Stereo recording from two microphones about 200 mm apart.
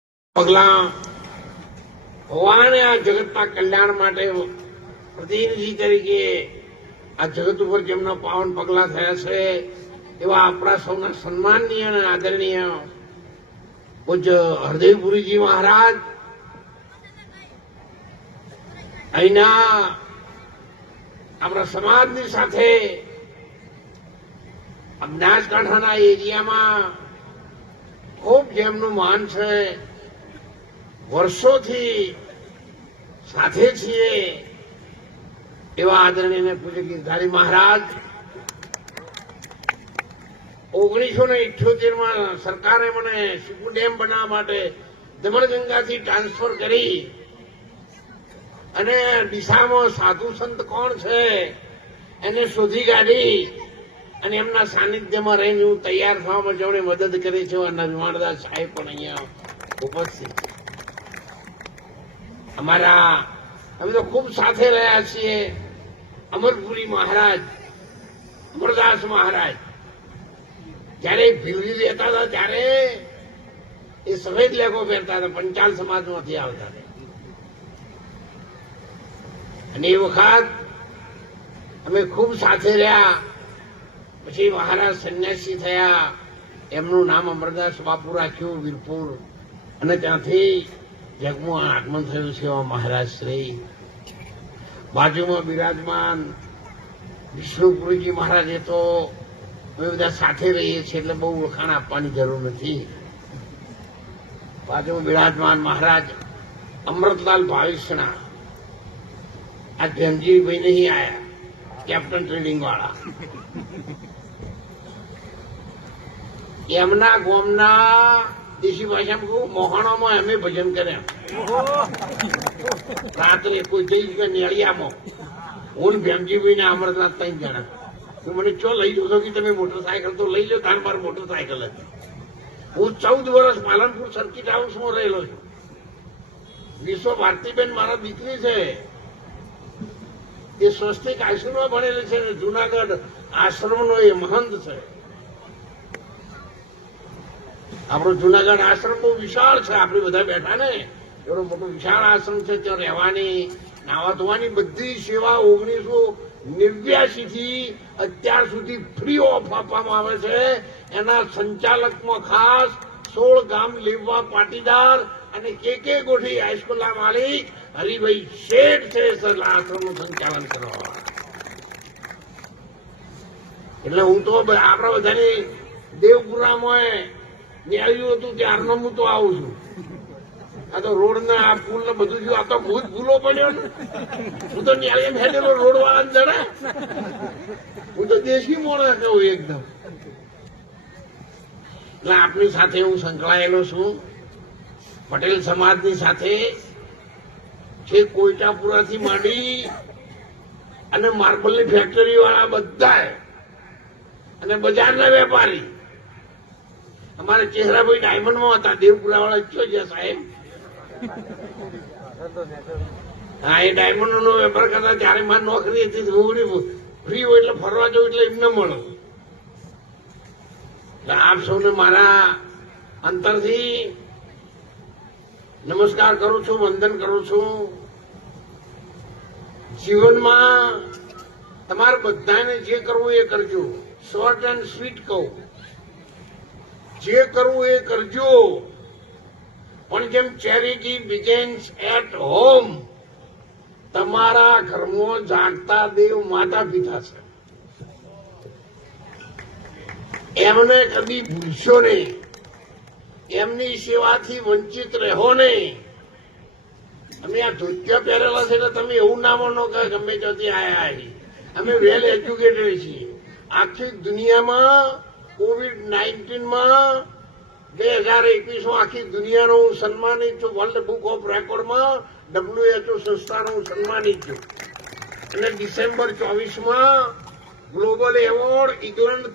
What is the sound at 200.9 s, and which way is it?
A man's voice, 35° right (ahead or behind).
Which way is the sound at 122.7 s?
25° left (ahead or behind).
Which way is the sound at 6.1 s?
25° right (ahead or behind).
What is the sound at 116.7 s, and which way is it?
A man's voice, 40° right (ahead or behind).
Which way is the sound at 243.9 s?
30° right (ahead or behind).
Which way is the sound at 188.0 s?
35° right (ahead or behind).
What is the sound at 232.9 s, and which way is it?
Speech, 35° right (ahead or behind).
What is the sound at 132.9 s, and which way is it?
A man's voice, 40° right (ahead or behind).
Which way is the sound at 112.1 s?
30° right (ahead or behind).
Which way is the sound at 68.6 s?
30° right (ahead or behind).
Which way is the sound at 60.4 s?
50° right (ahead or behind).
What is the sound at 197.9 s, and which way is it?
A man's voice, 35° right (ahead or behind).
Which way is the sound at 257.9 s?
35° right (ahead or behind).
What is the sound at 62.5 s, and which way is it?
A man's voice, 30° right (ahead or behind).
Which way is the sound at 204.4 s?
35° right (ahead or behind).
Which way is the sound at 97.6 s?
40° right (ahead or behind).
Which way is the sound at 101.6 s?
35° right (ahead or behind).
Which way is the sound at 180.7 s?
30° right (ahead or behind).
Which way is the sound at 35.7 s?
45° right (ahead or behind).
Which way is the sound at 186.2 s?
30° right (ahead or behind).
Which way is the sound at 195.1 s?
35° right (ahead or behind).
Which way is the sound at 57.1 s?
Centre (ahead or behind).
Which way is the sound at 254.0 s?
35° right (ahead or behind).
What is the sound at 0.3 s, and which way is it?
Speech, 35° right (ahead or behind).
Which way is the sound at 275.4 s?
60° right (ahead or behind).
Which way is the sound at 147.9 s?
35° right (ahead or behind).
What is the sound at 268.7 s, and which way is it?
A man's voice, 40° right (ahead or behind).